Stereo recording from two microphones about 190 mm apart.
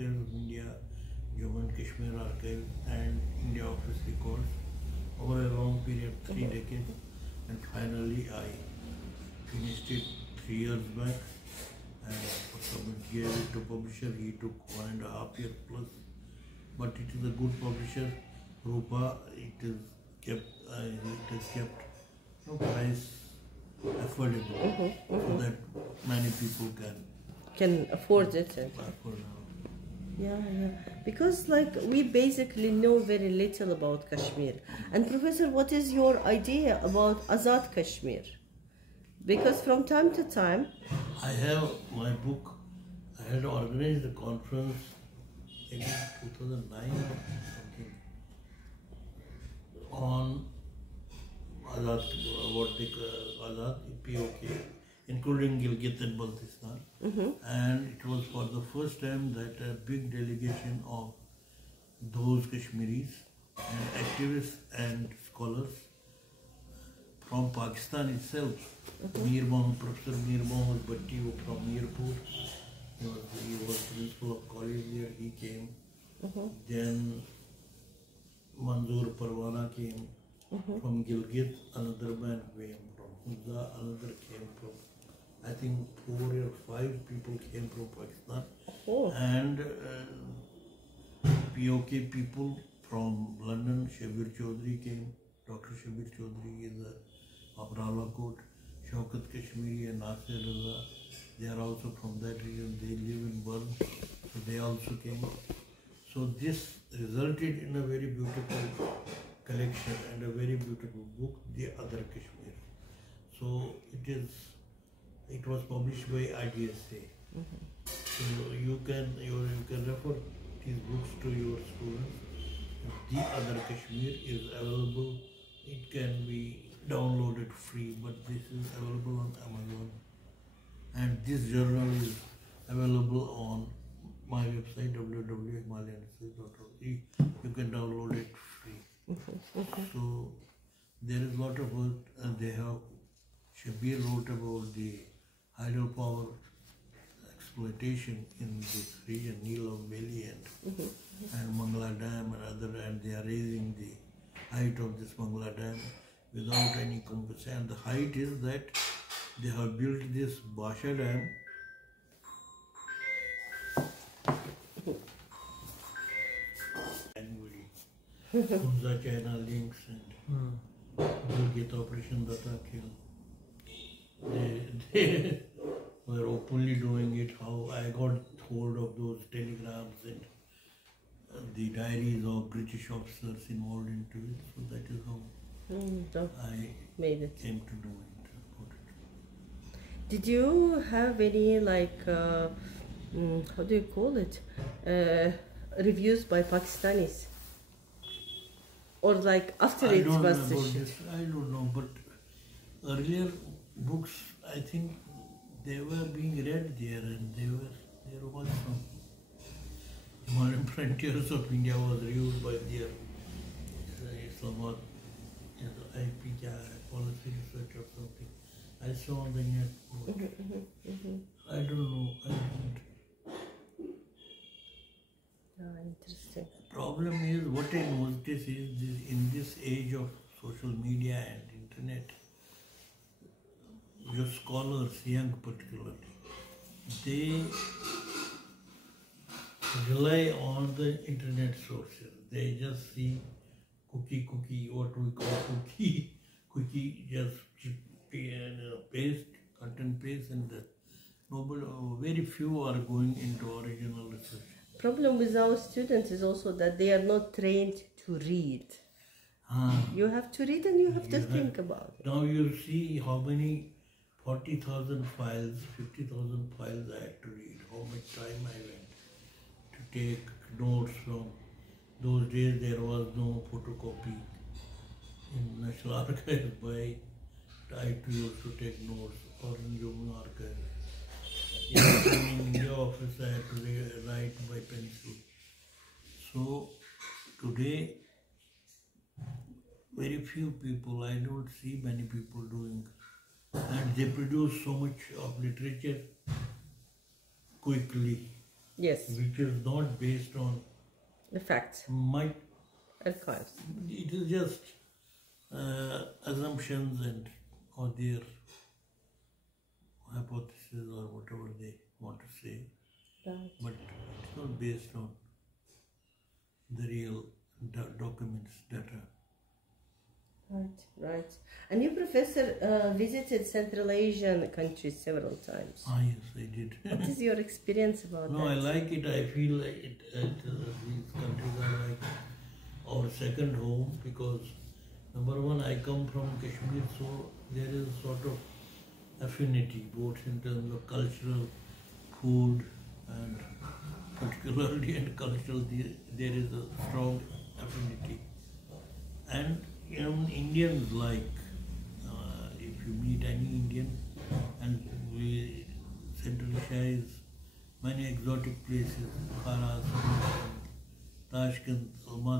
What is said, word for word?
of India, Jammu and Kashmir Archive and India Office Records over a long period, three decades, and finally I finished it three years back and gave it to publisher. He took one and a half year plus, but it is a good publisher, Rupa. It is kept, uh, it is kept no price affordable, mm-hmm, mm-hmm. so that many people can can afford it. Afford Yeah, yeah, because like we basically know very little about Kashmir. And Professor, what is your idea about Azad Kashmir? Because from time to time, I have my book. I had organized a conference in two thousand nine or something on Azad, what they call Azad, P O K, including Gilgit and Baltistan. Mm-hmm. And it was for the first time that a big delegation of those Kashmiris and activists and scholars from Pakistan itself, mm-hmm. Mir Mohammed, Professor Mir Mohammed Bhatti from Mirpur, he was, he was principal of college there, he came. Mm-hmm. Then Manzoor Parwana came, mm-hmm. from Gilgit, another man came from Huzza, another came from, I think four or five people came from Pakistan, oh. and uh, P O K people from London, Shabir Chaudhry came. Doctor Shabir Chaudhry is a, of Rawalakot, Shaukat Kashmiri and Nasir Raza, they are also from that region, they live in Bern, so they also came. So this resulted in a very beautiful collection and a very beautiful book, The Other Kashmir. So it is It was published by I D S A. Mm-hmm. So you can you, you can refer these books to your students. The Other Kashmir is available. It can be downloaded free, but this is available on Amazon. And this journal is available on my website w w w dot himalayan research dot org. You can download it free. Mm-hmm. Okay. So there is a lot of work, and they have. Shabir wrote about the hydropower exploitation in this region, Neelam Valley and, mm-hmm. and Mangla Dam and other, and they are raising the height of this Mangla Dam without any compensation. And the height is that they have built this Basha Dam annually. Hunza China links and Gilgit Operation Data Kill. They, they were openly doing it. How I got hold of those telegrams and uh, the diaries of British officers involved into it. So that is how mm, I made it. came to know it. Did you have any like uh, mm, how do you call it, uh, reviews by Pakistanis, or like after it was this? I don't know, but earlier books, I think they were being read there, and they were there was some Modern Frontiers of India was reviewed by their uh, Islamabad I P policy research or something. I saw on the net. Mm-hmm, mm-hmm, mm-hmm. I don't know. I don't. Oh, interesting. The problem is, what I noticed is this, in this age of social media and internet, your scholars, young particularly, they rely on the internet sources. They just see cookie, cookie, what we call cookie, cookie, just paste, cut and paste, and that. Nobody, very few are going into original research. Problem with our students is also that they are not trained to read. Ah, you have to read and you have you to have, think about it. Now you see how many forty thousand files, fifty thousand files I had to read, how much time I went to take notes from. Those days there was no photocopy in National Archives by I used to take notes, or in Human Archives. In India office I had to write by pencil. So today very few people, I don't see many people doing, and they produce so much of literature quickly. Yes. Which is not based on the facts. My archives. It is just uh, assumptions and or their hypothesis or whatever they want to say. Right. But it's not based on the real do documents, data. Right, right. And you, Professor, uh, visited Central Asian countries several times. Ah, yes, I did. What is your experience about no, that? No, I like it. I feel like it, it, uh, these countries are like our second home, because number one, I come from Kashmir, so there is sort of affinity, both in terms of cultural, food, and particularly in cultural, there is a strong affinity. And even Indians like, uh, if you meet any Indian, and we, Central Asia is many exotic places, Khara, Tashkent, Oman.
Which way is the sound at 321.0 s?
55° right (ahead or behind).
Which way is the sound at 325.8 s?
Centre (ahead or behind).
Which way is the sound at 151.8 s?
Centre (ahead or behind).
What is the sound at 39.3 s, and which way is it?
A woman's voice, 50° right (ahead or behind).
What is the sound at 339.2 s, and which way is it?
Speech, centre (ahead or behind).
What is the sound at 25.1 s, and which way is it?
A woman's voice, 50° right (ahead or behind).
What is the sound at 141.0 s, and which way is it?
Speech, centre (ahead or behind).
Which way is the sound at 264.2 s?
Centre (ahead or behind).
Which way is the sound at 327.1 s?
60° right (ahead or behind).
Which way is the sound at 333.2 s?
Centre (ahead or behind).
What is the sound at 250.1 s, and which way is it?
Speech, centre (ahead or behind).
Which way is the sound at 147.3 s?
Centre (ahead or behind).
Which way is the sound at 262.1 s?
Centre (ahead or behind).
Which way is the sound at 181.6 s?
Centre (ahead or behind).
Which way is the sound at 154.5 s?
Centre (ahead or behind).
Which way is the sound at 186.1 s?
60° right (ahead or behind).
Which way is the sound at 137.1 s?
Centre (ahead or behind).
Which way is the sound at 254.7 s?
65° right (ahead or behind).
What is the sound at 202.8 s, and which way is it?
Speech, centre (ahead or behind).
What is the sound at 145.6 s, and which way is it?
Speech, centre (ahead or behind).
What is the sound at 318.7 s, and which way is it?
Speech, centre (ahead or behind).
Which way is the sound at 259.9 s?
65° right (ahead or behind).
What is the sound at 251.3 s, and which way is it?
Speech, 5° left (ahead or behind).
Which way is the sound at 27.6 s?
55° right (ahead or behind).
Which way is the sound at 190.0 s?
65° right (ahead or behind).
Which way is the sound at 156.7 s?
Centre (ahead or behind).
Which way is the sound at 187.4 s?
Centre (ahead or behind).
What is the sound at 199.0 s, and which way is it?
Speech, 65° right (ahead or behind).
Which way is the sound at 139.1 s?
55° right (ahead or behind).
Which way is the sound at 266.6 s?
Centre (ahead or behind).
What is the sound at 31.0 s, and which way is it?
A woman's voice, 60° right (ahead or behind).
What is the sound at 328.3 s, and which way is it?
Speech, centre (ahead or behind).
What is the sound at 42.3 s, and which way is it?
Speech, centre (ahead or behind).